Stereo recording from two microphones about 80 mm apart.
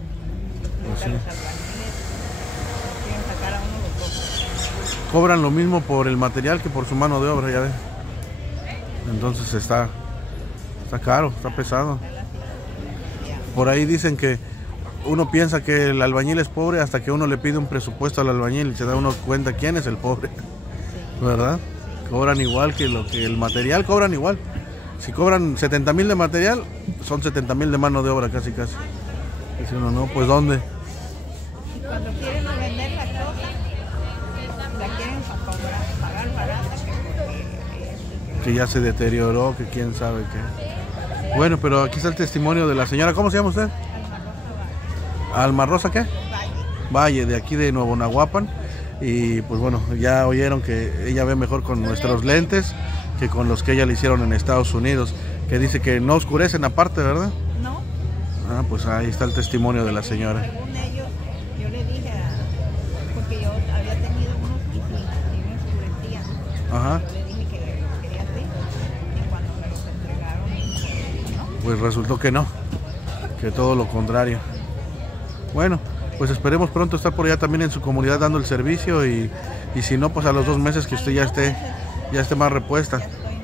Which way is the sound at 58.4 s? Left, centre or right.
Centre.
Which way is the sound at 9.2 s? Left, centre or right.
Centre.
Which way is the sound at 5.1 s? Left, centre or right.
Left.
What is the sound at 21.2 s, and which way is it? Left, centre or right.
Speech, left.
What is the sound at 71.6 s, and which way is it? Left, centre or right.
A man's voice, centre.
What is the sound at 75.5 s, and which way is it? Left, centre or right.
A man's voice, centre.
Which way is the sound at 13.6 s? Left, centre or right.
Left.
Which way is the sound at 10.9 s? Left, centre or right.
Left.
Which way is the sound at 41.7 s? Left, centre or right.
Centre.